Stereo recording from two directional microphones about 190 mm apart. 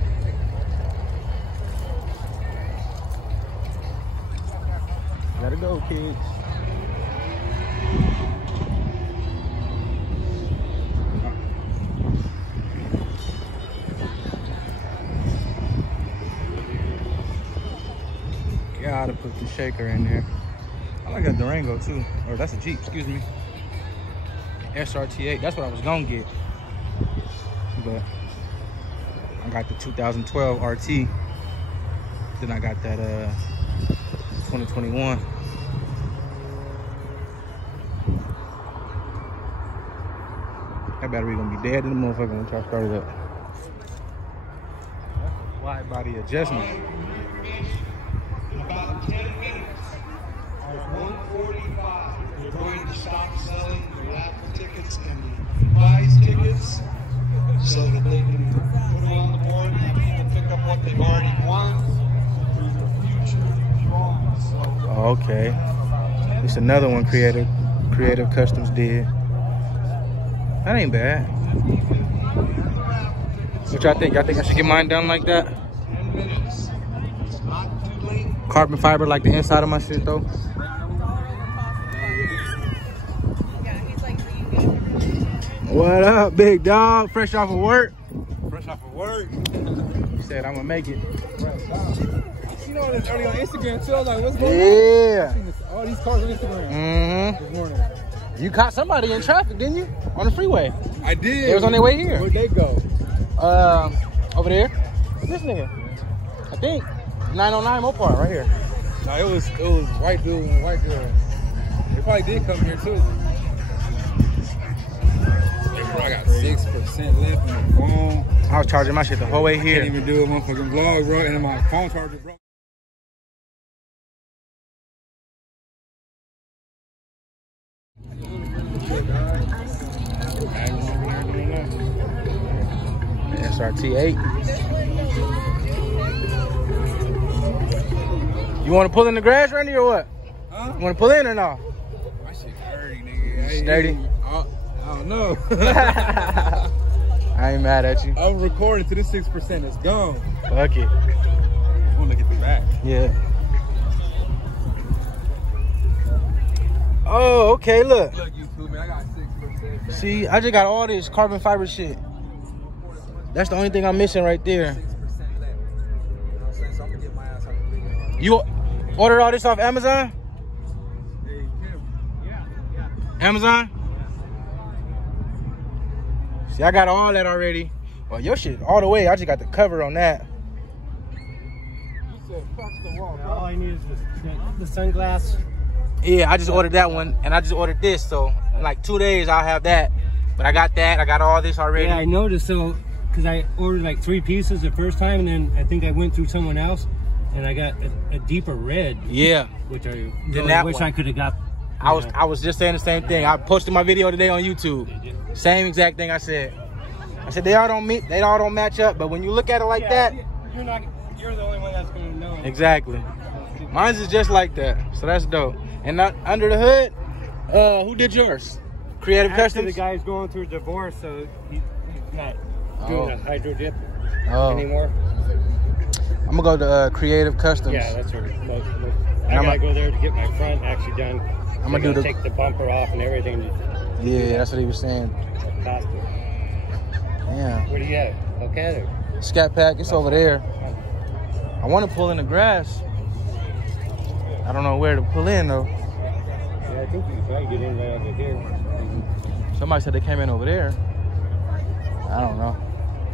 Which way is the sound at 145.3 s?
30° right (ahead or behind).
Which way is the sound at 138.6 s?
10° right (ahead or behind).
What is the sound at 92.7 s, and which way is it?
Speech, 50° right (ahead or behind).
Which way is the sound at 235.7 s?
50° right (ahead or behind).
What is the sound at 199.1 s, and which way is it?
Speech, 30° right (ahead or behind).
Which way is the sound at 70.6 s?
15° right (ahead or behind).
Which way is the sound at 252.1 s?
30° right (ahead or behind).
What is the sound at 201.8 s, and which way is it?
A man's voice, 10° right (ahead or behind).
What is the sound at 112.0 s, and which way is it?
Speech, 50° right (ahead or behind).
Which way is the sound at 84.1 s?
50° right (ahead or behind).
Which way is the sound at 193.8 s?
30° right (ahead or behind).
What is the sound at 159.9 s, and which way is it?
Speech, 15° right (ahead or behind).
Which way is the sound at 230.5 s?
45° right (ahead or behind).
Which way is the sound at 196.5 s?
30° right (ahead or behind).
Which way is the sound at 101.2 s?
55° right (ahead or behind).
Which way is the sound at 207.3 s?
15° right (ahead or behind).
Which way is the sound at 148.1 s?
50° right (ahead or behind).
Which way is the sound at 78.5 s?
15° right (ahead or behind).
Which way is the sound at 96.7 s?
15° right (ahead or behind).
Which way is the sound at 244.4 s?
Centre (ahead or behind).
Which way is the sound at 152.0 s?
40° right (ahead or behind).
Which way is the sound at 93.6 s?
30° right (ahead or behind).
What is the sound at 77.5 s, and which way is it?
Vehicle, 40° left (ahead or behind).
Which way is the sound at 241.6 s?
25° right (ahead or behind).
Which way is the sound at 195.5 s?
55° right (ahead or behind).